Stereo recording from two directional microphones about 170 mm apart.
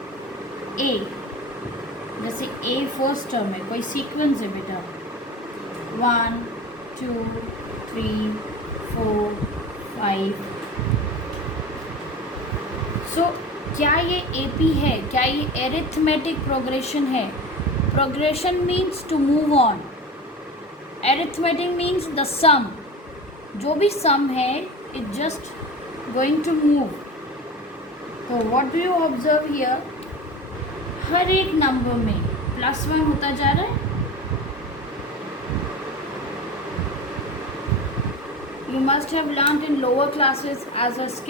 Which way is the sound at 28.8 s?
50° left (ahead or behind).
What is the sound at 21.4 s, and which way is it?
A woman's voice, 35° left (ahead or behind).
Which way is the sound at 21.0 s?
35° left (ahead or behind).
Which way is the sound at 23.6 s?
35° left (ahead or behind).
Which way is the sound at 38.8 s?
40° left (ahead or behind).